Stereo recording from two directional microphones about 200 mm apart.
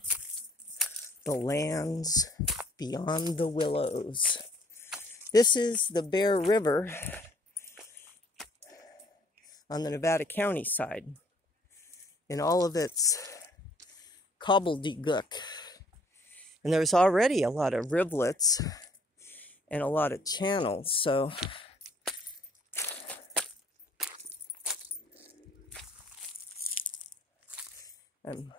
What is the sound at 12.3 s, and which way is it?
Speech, 15° left (ahead or behind).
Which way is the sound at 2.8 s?
20° left (ahead or behind).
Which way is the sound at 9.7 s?
20° left (ahead or behind).